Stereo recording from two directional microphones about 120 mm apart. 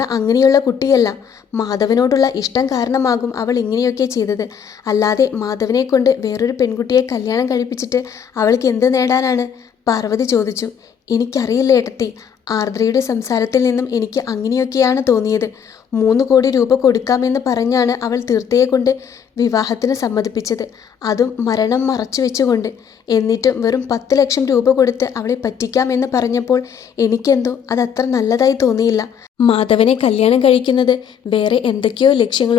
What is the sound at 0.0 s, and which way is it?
A woman's voice, 25° left (ahead or behind).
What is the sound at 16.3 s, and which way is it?
A woman's voice, 25° left (ahead or behind).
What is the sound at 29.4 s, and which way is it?
Speech, 50° left (ahead or behind).